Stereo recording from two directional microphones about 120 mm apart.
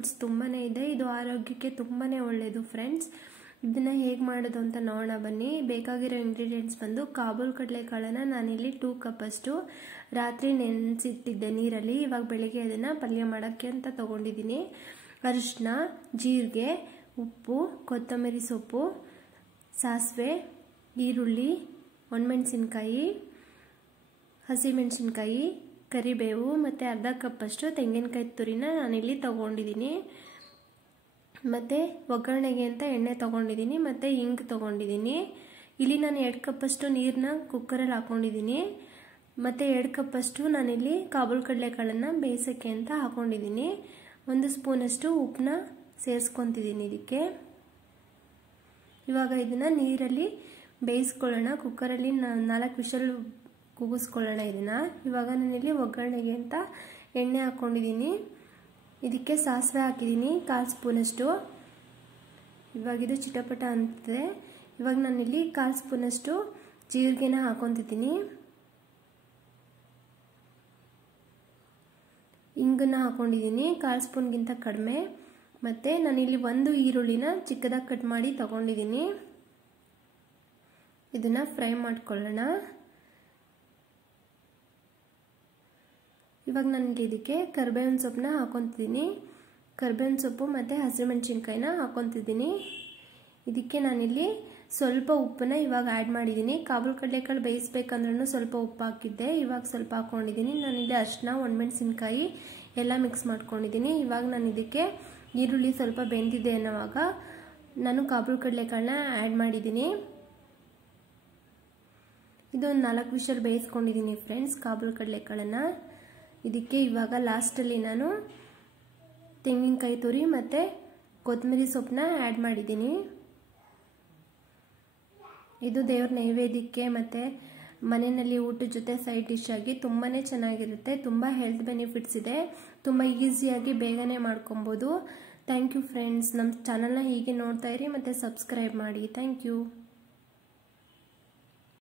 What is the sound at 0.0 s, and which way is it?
A woman's voice, 25° right (ahead or behind).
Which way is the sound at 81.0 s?
30° right (ahead or behind).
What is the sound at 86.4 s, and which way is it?
A woman's voice, 25° right (ahead or behind).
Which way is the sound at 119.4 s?
30° right (ahead or behind).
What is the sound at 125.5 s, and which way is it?
A woman's voice, 30° right (ahead or behind).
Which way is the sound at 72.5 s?
25° right (ahead or behind).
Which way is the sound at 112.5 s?
30° right (ahead or behind).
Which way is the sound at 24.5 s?
20° right (ahead or behind).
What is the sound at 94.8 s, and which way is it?
A woman's voice, 25° right (ahead or behind).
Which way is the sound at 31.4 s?
15° right (ahead or behind).